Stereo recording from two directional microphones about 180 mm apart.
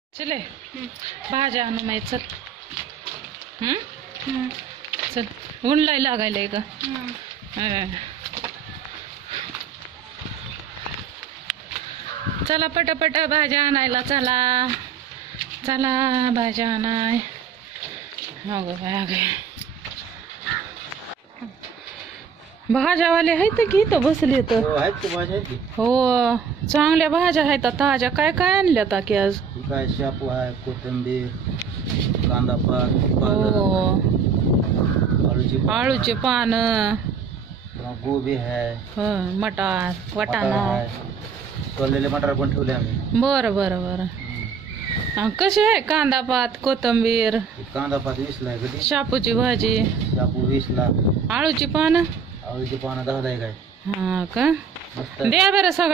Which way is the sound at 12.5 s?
20° right (ahead or behind).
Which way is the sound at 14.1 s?
20° right (ahead or behind).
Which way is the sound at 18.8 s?
20° right (ahead or behind).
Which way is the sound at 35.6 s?
5° right (ahead or behind).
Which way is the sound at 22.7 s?
5° left (ahead or behind).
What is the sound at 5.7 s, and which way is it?
Speech, 20° right (ahead or behind).